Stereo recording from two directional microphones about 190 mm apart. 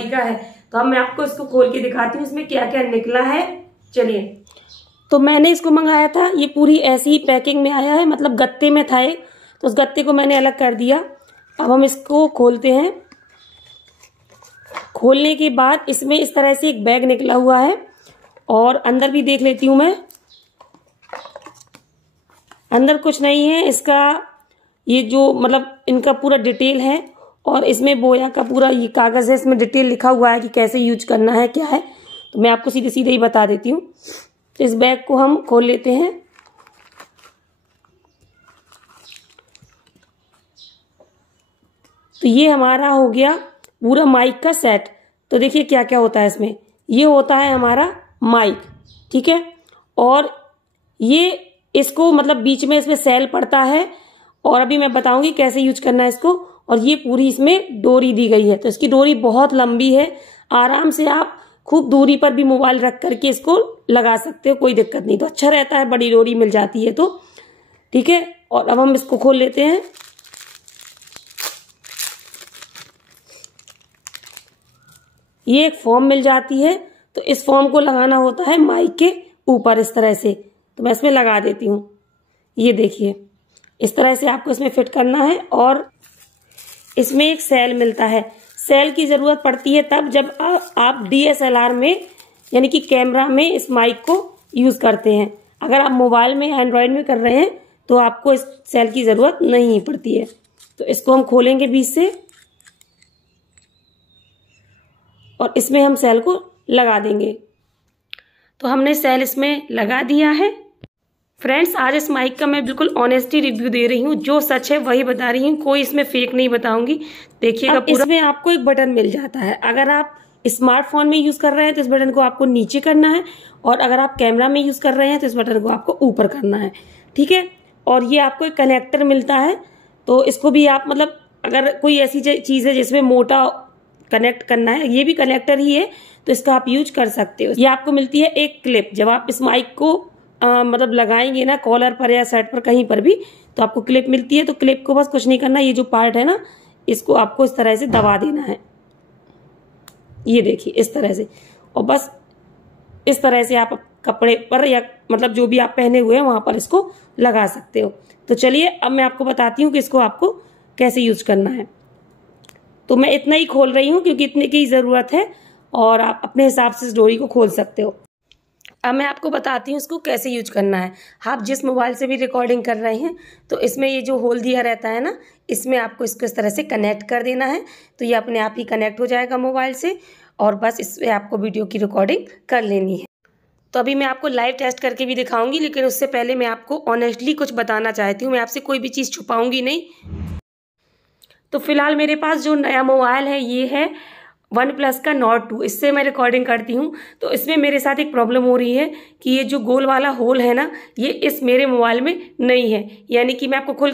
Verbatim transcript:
का है। तो अब मैं आपको इसको खोल के दिखाती हूँ इसमें क्या क्या निकला है। चलिए, तो मैंने इसको मंगाया था, ये पूरी ऐसी ही पैकिंग में आया है, मतलब गत्ते में था ये, तो उस गत्ते को मैंने अलग कर दिया। अब हम इसको खोलते हैं। खोलने के बाद इसमें इस तरह से एक बैग निकला हुआ है और अंदर भी देख लेती हूँ मैं। अंदर कुछ नहीं है, इसका ये जो मतलब इनका पूरा डिटेल है और इसमें बोया का पूरा ये कागज है, इसमें डिटेल लिखा हुआ है कि कैसे यूज करना है, क्या है। तो मैं आपको सीधे सीधे ही बता देती हूँ। तो इस बैग को हम खोल लेते हैं। तो ये हमारा हो गया पूरा माइक का सेट। तो देखिए क्या क्या होता है इसमें। ये होता है हमारा माइक, ठीक है। और ये इसको मतलब बीच में इसमें सेल पड़ता है और अभी मैं बताऊंगी कैसे यूज करना है इसको। और ये पूरी इसमें डोरी दी गई है, तो इसकी डोरी बहुत लंबी है, आराम से आप खूब दूरी पर भी मोबाइल रख करके इसको लगा सकते हो, कोई दिक्कत नहीं। तो अच्छा रहता है, बड़ी डोरी मिल जाती है तो, ठीक है। और अब हम इसको खोल लेते हैं। ये एक फॉर्म मिल जाती है, तो इस फॉर्म को लगाना होता है माइक के ऊपर इस तरह से। तो मैं इसमें लगा देती हूँ। ये देखिए इस तरह से आपको इसमें फिट करना है। और इसमें एक सेल मिलता है। सेल की जरूरत पड़ती है तब जब आप डी एस एल आर में यानी कि कैमरा में इस माइक को यूज करते हैं। अगर आप मोबाइल में एंड्रॉयड में कर रहे हैं तो आपको इस सेल की जरूरत नहीं पड़ती है। तो इसको हम खोलेंगे बीच से और इसमें हम सेल को लगा देंगे। तो हमने सेल इसमें लगा दिया है। फ्रेंड्स, आज इस माइक का मैं बिल्कुल ऑनेस्टी रिव्यू दे रही हूँ, जो सच है वही बता रही हूँ, कोई इसमें फेक नहीं बताऊंगी। देखिएगा पूरा। इसमें आपको एक बटन मिल जाता है। अगर आप स्मार्टफोन में यूज कर रहे हैं तो इस बटन को आपको नीचे करना है, और अगर आप कैमरा में यूज कर रहे हैं तो इस बटन को आपको ऊपर करना है, ठीक है। और ये आपको एक कनेक्टर मिलता है, तो इसको भी आप मतलब अगर कोई ऐसी चीज है जिसमें मोटा कनेक्ट करना है, ये भी कनेक्टर ही है, तो इसका आप यूज कर सकते हो। ये आपको मिलती है एक क्लिप। जब आप इस माइक को आ, मतलब लगाएंगे ना कॉलर पर या सेट पर कहीं पर भी, तो आपको क्लिप मिलती है। तो क्लिप को बस कुछ नहीं करना, ये जो पार्ट है ना इसको आपको इस तरह से दबा देना है। ये देखिए इस तरह से, और बस इस तरह से आप कपड़े पर या मतलब जो भी आप पहने हुए हैं वहां पर इसको लगा सकते हो। तो चलिए अब मैं आपको बताती हूँ कि इसको आपको कैसे यूज करना है। तो मैं इतना ही खोल रही हूँ क्योंकि इतने की जरूरत है, और आप अपने हिसाब से इस डोरी को खोल सकते हो। अब मैं आपको बताती हूँ इसको कैसे यूज करना है। आप जिस मोबाइल से भी रिकॉर्डिंग कर रहे हैं तो इसमें ये जो होल दिया रहता है ना, इसमें आपको इसको इस तरह से कनेक्ट कर देना है। तो ये अपने आप ही कनेक्ट हो जाएगा मोबाइल से, और बस इसमें आपको वीडियो की रिकॉर्डिंग कर लेनी है। तो अभी मैं आपको लाइव टेस्ट करके भी दिखाऊंगी, लेकिन उससे पहले मैं आपको ऑनेस्टली कुछ बताना चाहती हूँ। मैं आपसे कोई भी चीज़ छुपाऊंगी नहीं। तो फिलहाल मेरे पास जो नया मोबाइल है ये है वन प्लस का नॉट टू। इससे मैं रिकॉर्डिंग करती हूँ। तो इसमें मेरे साथ एक प्रॉब्लम हो रही है कि ये जो गोल वाला होल है ना, ये इस मेरे मोबाइल में नहीं है। यानी कि मैं आपको खोल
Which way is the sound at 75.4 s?
30° left (ahead or behind).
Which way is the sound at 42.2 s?
30° left (ahead or behind).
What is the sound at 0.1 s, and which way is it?
A woman's voice, 5° left (ahead or behind).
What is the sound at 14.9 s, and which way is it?
Speech, 30° left (ahead or behind).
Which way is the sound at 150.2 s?
30° left (ahead or behind).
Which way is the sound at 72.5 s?
5° left (ahead or behind).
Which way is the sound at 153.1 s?
30° left (ahead or behind).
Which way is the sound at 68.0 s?
25° left (ahead or behind).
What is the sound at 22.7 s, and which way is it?
Speech, 35° left (ahead or behind).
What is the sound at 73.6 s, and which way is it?
Typing, 15° left (ahead or behind).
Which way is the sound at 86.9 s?
35° left (ahead or behind).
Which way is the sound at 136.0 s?
35° left (ahead or behind).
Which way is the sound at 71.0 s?
5° left (ahead or behind).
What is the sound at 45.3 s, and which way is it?
A woman's voice, 30° left (ahead or behind).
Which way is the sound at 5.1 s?
20° left (ahead or behind).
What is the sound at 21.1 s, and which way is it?
Dog, 10° left (ahead or behind).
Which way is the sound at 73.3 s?
25° left (ahead or behind).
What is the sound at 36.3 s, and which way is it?
Crunch, 10° left (ahead or behind).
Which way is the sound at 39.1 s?
10° left (ahead or behind).